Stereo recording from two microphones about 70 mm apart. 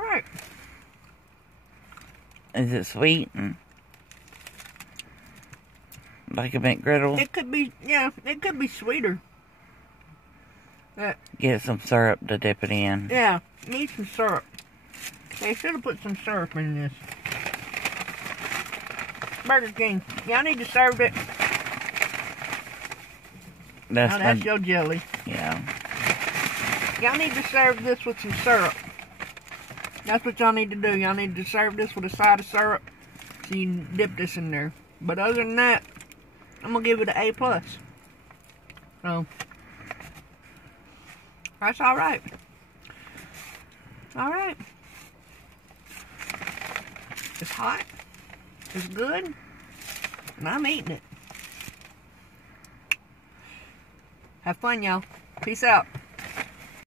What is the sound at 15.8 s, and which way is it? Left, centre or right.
Speech, left.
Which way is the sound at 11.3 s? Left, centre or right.
Left.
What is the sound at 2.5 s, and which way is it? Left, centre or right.
Speech, left.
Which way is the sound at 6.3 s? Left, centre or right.
Left.